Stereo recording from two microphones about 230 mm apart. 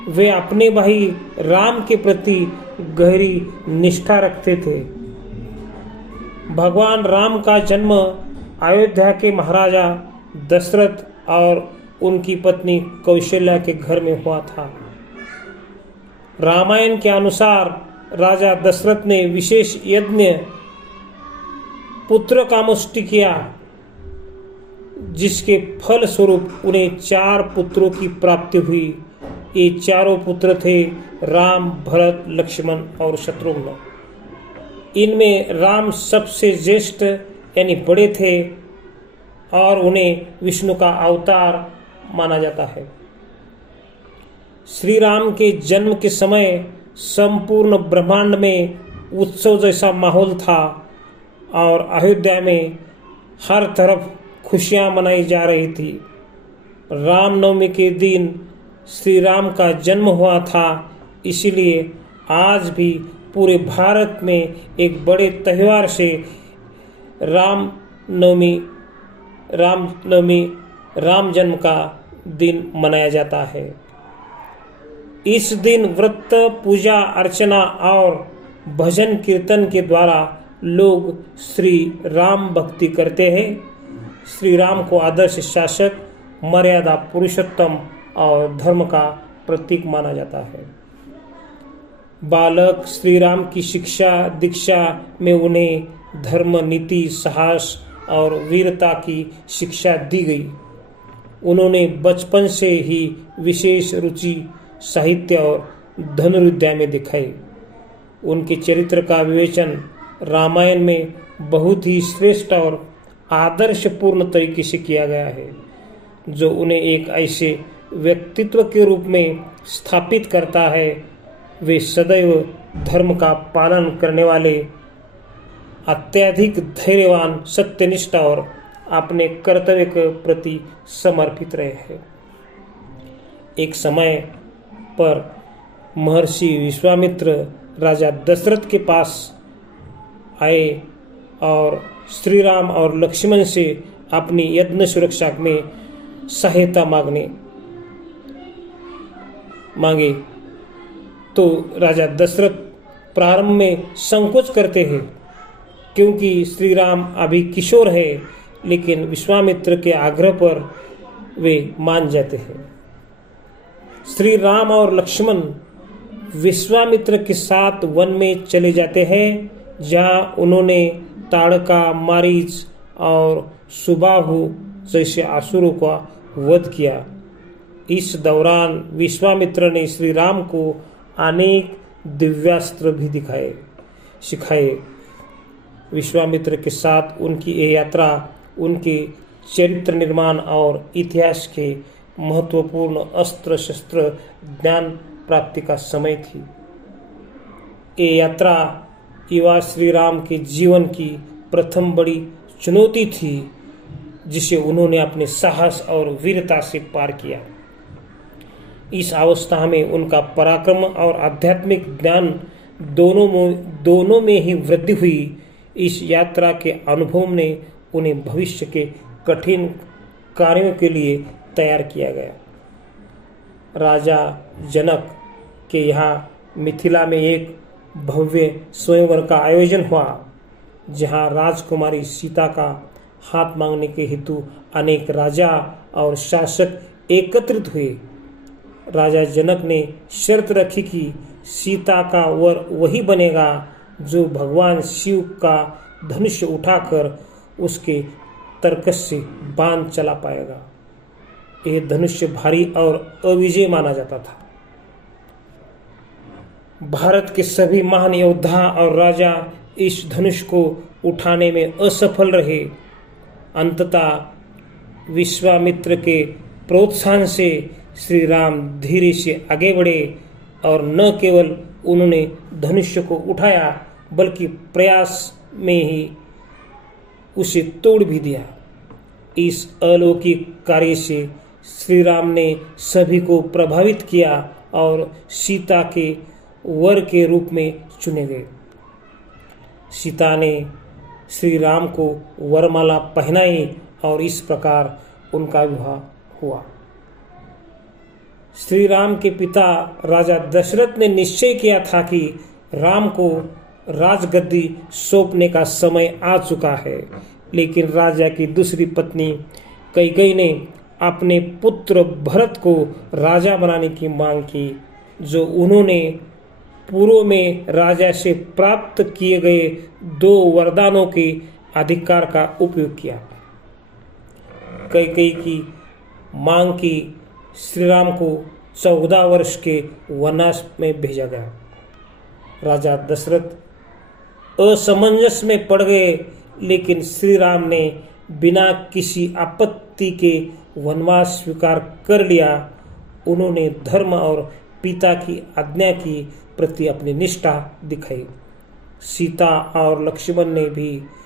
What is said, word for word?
वे अपने भाई राम के प्रति गहरी निष्ठा रखते थे। भगवान राम का जन्म अयोध्या के महाराजा दशरथ और उनकी पत्नी कौशल्या के घर में हुआ था। रामायण के अनुसार राजा दशरथ ने विशेष यज्ञ पुत्र कामुष्टि किया, जिसके फल स्वरूप उन्हें चार पुत्रों की प्राप्ति हुई। ये चारों पुत्र थे राम, भरत, लक्ष्मण और शत्रुघ्न। इनमें राम सबसे ज्येष्ठ यानी बड़े थे और उन्हें विष्णु का अवतार माना जाता है। श्री राम के जन्म के समय संपूर्ण ब्रह्मांड में उत्सव जैसा माहौल था और अयोध्या में हर तरफ खुशियां मनाई जा रही थी। रामनवमी के दिन श्री राम का जन्म हुआ था, इसलिए आज भी पूरे भारत में एक बड़े त्यौहार से रामनवमी रामनवमी राम जन्म का दिन मनाया जाता है। इस दिन व्रत, पूजा अर्चना और भजन कीर्तन के द्वारा लोग श्री राम भक्ति करते हैं। श्री राम को आदर्श शासक, मर्यादा पुरुषोत्तम और धर्म का प्रतीक माना जाता है। बालक श्री राम की शिक्षा दीक्षा में उन्हें धर्म, नीति, साहस और वीरता की शिक्षा दी गई। उन्होंने बचपन से ही विशेष रुचि साहित्य और धनुर्विद्या में दिखाई। उनके चरित्र का विवेचन रामायण में बहुत ही श्रेष्ठ और आदर्शपूर्ण तरीके से किया गया है, जो उन्हें एक ऐसे व्यक्तित्व के रूप में स्थापित करता है। वे सदैव धर्म का पालन करने वाले, अत्यधिक धैर्यवान, सत्यनिष्ठ और अपने कर्तव्य के प्रति समर्पित रहे हैं। एक समय पर महर्षि विश्वामित्र राजा दशरथ के पास आए और श्री राम और लक्ष्मण से अपनी यज्ञ सुरक्षा में सहायता मांगने मांगे तो राजा दशरथ प्रारंभ में संकोच करते हैं, क्योंकि श्री राम अभी किशोर है, लेकिन विश्वामित्र के आग्रह पर वे मान जाते हैं। श्री राम और लक्ष्मण विश्वामित्र के साथ वन में चले जाते हैं, जहां उन्होंने ताड़का, मारीच और सुबाहु जैसे असुरों का वध किया। इस दौरान विश्वामित्र ने श्री राम को अनेक दिव्यास्त्र भी दिखाए। सिखाए। विश्वामित्र के साथ उनकी ये यात्रा उनके चरित्र निर्माण और इतिहास के महत्वपूर्ण अस्त्र शस्त्र ज्ञान प्राप्ति का समय थी। ये यात्रा युवा श्री राम के जीवन की प्रथम बड़ी चुनौती थी, जिसे उन्होंने अपने साहस और वीरता से पार किया। इस अवस्था में उनका पराक्रम और आध्यात्मिक ज्ञान दोनों में दोनों में ही वृद्धि हुई। इस यात्रा के अनुभव ने उन्हें भविष्य के कठिन कार्यों के लिए तैयार किया गया। राजा जनक के यहाँ मिथिला में एक भव्य स्वयंवर का आयोजन हुआ, जहाँ राजकुमारी सीता का हाथ मांगने के हेतु अनेक राजा और शासक एकत्रित हुए। राजा जनक ने शर्त रखी कि सीता का वर वही बनेगा जो भगवान शिव का धनुष उठाकर उसके तरकस से बाण चला पाएगा। यह धनुष भारी और अविजय माना जाता था। भारत के सभी महान योद्धा और राजा इस धनुष को उठाने में असफल रहे। अंततः विश्वामित्र के प्रोत्साहन से श्री राम धीरे से आगे बढ़े और न केवल उन्होंने धनुष को उठाया, बल्कि प्रयास में ही उसे तोड़ भी दिया। इस अलौकिक कार्य से श्री राम ने सभी को प्रभावित किया और सीता के वर के रूप में चुने गए। सीता ने श्री राम को वरमाला पहनाई और इस प्रकार उनका विवाह हुआ। श्री राम के पिता राजा दशरथ ने निश्चय किया था कि राम को राजगद्दी सौंपने का समय आ चुका है, लेकिन राजा की दूसरी पत्नी कैकेयी ने अपने पुत्र भरत को राजा बनाने की मांग की, जो उन्होंने पूर्व में राजा से प्राप्त किए गए दो वरदानों के अधिकार का उपयोग किया। कैकेयी की मांग की श्री राम को चौदह वर्ष के वनवास में भेजा गया। राजा दशरथ असमंजस में पड़ गए, लेकिन श्री राम ने बिना किसी आपत्ति के वनवास स्वीकार कर लिया। उन्होंने धर्म और पिता की आज्ञा की प्रति अपनी निष्ठा दिखाई। सीता और लक्ष्मण ने भी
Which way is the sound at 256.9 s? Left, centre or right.
Right.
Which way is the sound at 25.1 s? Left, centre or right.
Right.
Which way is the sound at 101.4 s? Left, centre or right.
Right.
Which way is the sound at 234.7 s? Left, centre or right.
Right.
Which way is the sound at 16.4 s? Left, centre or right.
Right.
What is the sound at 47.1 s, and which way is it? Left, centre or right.
A man's voice, right.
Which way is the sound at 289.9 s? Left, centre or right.
Right.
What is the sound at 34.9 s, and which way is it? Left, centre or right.
Speech, right.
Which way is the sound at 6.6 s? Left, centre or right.
Right.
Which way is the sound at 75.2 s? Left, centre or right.
Right.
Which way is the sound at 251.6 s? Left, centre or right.
Right.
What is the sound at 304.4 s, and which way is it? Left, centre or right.
Speech, right.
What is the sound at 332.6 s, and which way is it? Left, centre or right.
Speech, right.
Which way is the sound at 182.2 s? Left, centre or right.
Right.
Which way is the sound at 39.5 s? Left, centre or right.
Right.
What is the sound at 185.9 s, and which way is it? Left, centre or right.
Speech, right.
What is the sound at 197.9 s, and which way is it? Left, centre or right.
A man's voice, right.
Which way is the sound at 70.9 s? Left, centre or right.
Right.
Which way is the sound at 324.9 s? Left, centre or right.
Right.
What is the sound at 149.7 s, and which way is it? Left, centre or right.
Speech, right.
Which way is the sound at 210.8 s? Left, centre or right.
Right.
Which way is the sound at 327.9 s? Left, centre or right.
Right.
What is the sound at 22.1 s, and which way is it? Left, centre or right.
Speech, right.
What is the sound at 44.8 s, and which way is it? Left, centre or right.
Speech, right.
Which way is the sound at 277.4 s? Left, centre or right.
Right.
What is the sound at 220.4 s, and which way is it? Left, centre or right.
Speech, right.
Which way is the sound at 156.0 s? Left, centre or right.
Right.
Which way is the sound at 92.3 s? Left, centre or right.
Right.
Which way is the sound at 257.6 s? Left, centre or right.
Right.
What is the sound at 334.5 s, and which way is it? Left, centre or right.
Speech, right.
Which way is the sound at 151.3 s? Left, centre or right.
Right.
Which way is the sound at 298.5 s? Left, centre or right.
Right.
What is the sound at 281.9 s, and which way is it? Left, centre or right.
Speech, right.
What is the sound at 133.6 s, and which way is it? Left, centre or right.
A man's voice, right.